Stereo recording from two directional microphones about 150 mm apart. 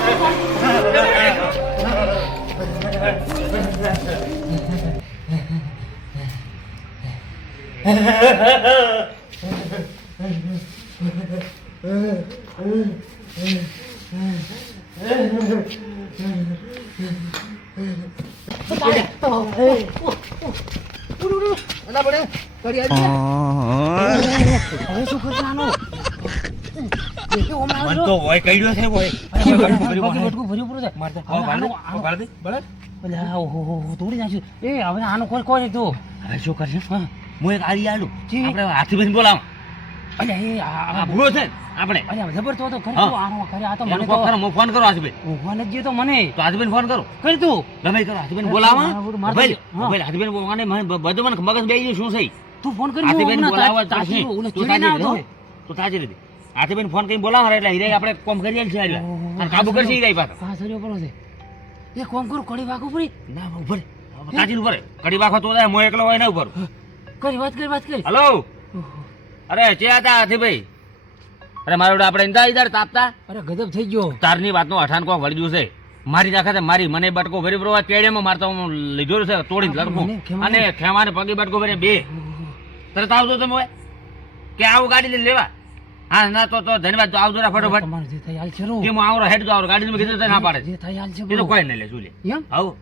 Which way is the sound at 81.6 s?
55° left (ahead or behind).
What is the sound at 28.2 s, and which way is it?
A man's voice, 45° left (ahead or behind).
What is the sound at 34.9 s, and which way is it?
Speech, 15° left (ahead or behind).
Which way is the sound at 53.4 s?
30° left (ahead or behind).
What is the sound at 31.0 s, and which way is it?
A man's voice, 50° left (ahead or behind).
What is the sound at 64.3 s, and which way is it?
A man's voice, 55° left (ahead or behind).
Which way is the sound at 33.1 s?
20° left (ahead or behind).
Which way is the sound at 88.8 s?
55° left (ahead or behind).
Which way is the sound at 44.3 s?
45° left (ahead or behind).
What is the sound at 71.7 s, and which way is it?
A man's voice, 40° left (ahead or behind).